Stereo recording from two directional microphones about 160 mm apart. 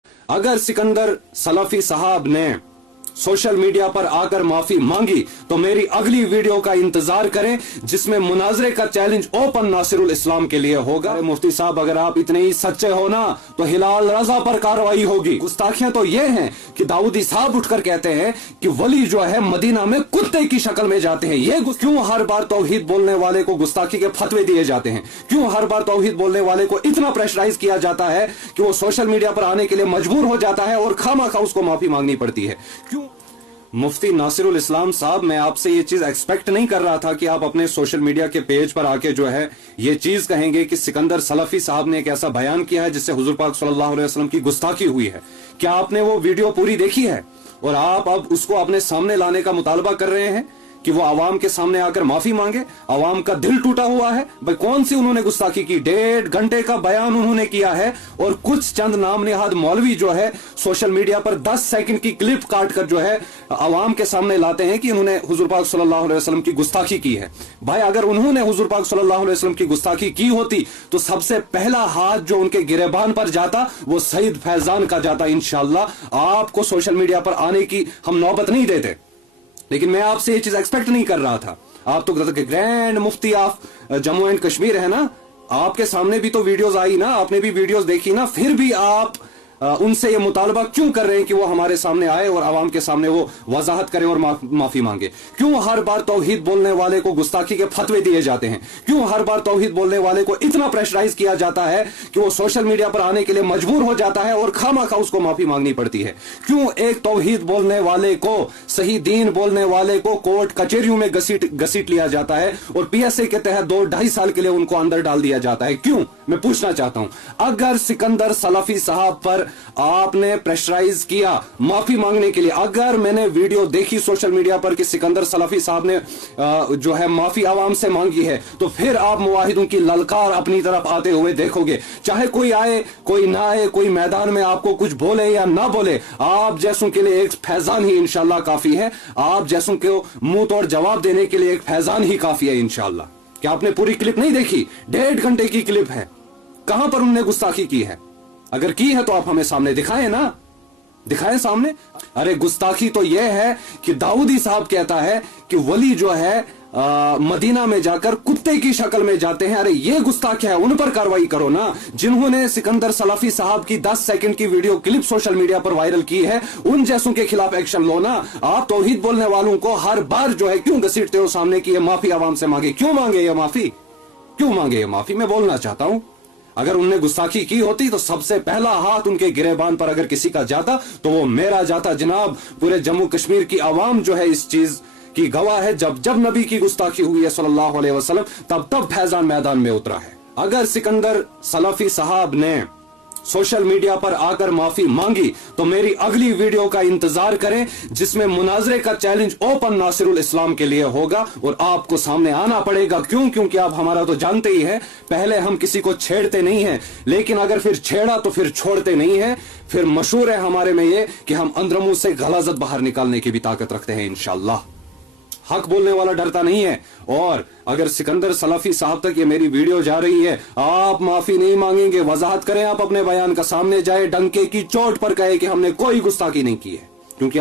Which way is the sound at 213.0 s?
40° right (ahead or behind).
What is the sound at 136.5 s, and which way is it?
Speech, 40° right (ahead or behind).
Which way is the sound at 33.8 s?
45° right (ahead or behind).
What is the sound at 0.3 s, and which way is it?
Speech, 45° right (ahead or behind).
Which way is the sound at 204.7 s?
40° right (ahead or behind).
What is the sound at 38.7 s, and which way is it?
Speech, 45° right (ahead or behind).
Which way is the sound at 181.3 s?
40° right (ahead or behind).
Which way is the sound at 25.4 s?
40° right (ahead or behind).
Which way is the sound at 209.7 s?
45° right (ahead or behind).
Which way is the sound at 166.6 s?
45° right (ahead or behind).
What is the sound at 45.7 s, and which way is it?
Speech, 45° right (ahead or behind).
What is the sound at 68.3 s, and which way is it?
Speech, 45° right (ahead or behind).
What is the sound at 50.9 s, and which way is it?
Speech, 45° right (ahead or behind).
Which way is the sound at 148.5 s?
45° right (ahead or behind).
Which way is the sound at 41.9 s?
30° right (ahead or behind).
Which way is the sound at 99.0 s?
45° right (ahead or behind).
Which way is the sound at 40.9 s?
40° right (ahead or behind).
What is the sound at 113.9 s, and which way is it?
Speech, 45° right (ahead or behind).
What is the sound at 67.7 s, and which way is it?
Speech, 45° right (ahead or behind).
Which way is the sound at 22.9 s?
50° right (ahead or behind).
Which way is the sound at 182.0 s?
45° right (ahead or behind).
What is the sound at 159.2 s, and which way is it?
Speech, 40° right (ahead or behind).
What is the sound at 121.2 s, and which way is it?
Speech, 45° right (ahead or behind).